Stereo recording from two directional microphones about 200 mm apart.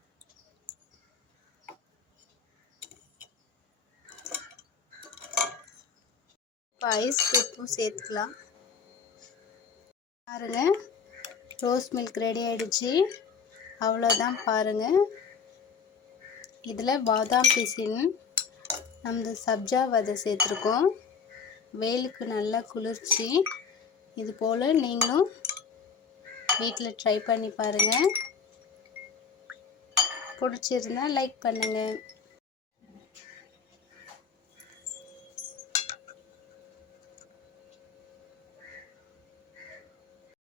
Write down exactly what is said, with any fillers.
Ice கியூப்பும் சேர்த்துக்கலாம். பாருங்க, rose milk ready ஆயிடுச்சு. அவ்வளோதான் பாருங்க. இதில் பாதாம் பிசின் நம்ம சப்ஜா விதை சேர்த்துருக்கோம். வெயிலுக்கு நல்லா குளிர்ச்சி. இது போல் நீங்களும் வீட்டில் ட்ரை பண்ணி பாருங்கள். பிடிச்சிருந்தா லைக் பண்ணுங்கள்.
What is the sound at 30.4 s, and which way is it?
Speech, 20° left (ahead or behind).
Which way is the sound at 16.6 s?
20° left (ahead or behind).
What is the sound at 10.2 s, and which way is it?
Speech, 15° left (ahead or behind).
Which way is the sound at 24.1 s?
20° left (ahead or behind).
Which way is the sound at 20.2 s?
20° left (ahead or behind).